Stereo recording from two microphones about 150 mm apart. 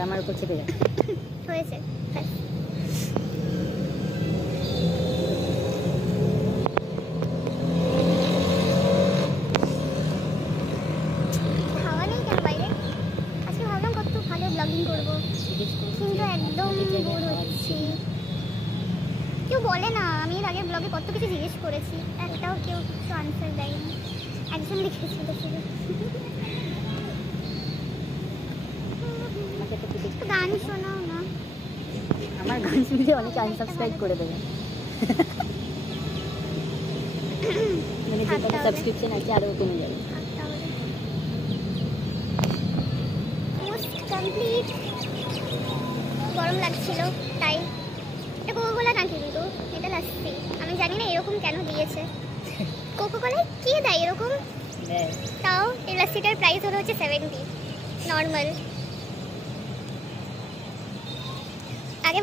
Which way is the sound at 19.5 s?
10° left (ahead or behind).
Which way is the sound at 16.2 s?
10° left (ahead or behind).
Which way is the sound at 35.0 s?
20° left (ahead or behind).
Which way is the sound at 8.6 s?
20° left (ahead or behind).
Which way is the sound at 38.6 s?
40° left (ahead or behind).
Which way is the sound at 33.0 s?
20° left (ahead or behind).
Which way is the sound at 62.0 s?
Centre (ahead or behind).